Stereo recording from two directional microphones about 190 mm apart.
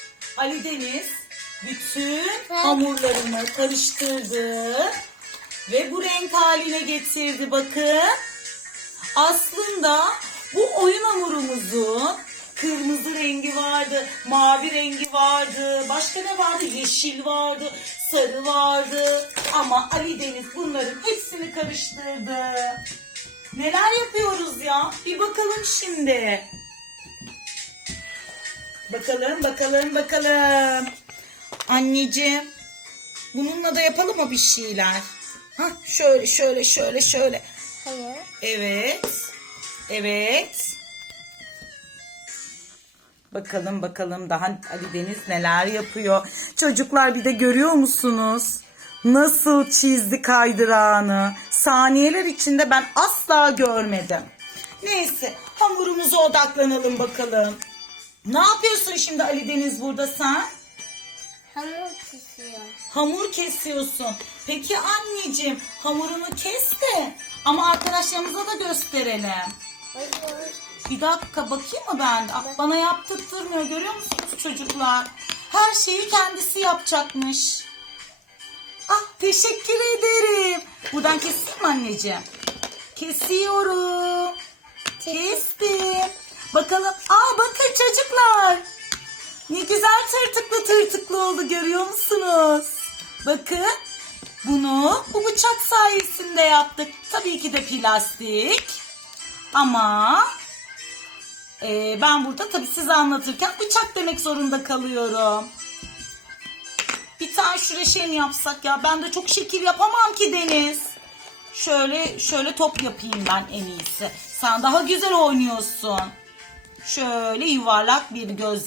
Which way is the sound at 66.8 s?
30° left (ahead or behind).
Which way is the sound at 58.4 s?
Centre (ahead or behind).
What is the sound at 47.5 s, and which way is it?
Speech, 15° right (ahead or behind).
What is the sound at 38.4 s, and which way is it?
Speech, 55° right (ahead or behind).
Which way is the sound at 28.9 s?
35° right (ahead or behind).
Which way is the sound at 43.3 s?
5° right (ahead or behind).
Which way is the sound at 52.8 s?
5° left (ahead or behind).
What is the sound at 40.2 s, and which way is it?
Speech, 50° right (ahead or behind).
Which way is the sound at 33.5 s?
55° right (ahead or behind).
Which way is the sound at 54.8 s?
45° left (ahead or behind).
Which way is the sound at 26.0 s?
45° right (ahead or behind).